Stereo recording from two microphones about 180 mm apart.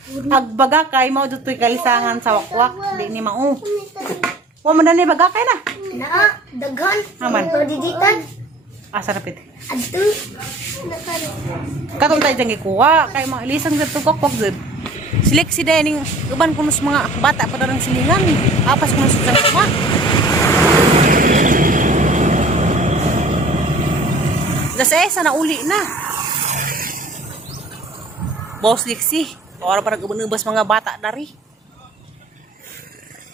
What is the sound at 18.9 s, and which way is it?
Speech, 30° left (ahead or behind).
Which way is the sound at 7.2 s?
10° right (ahead or behind).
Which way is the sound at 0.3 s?
10° right (ahead or behind).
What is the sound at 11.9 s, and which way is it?
A woman's voice, 5° right (ahead or behind).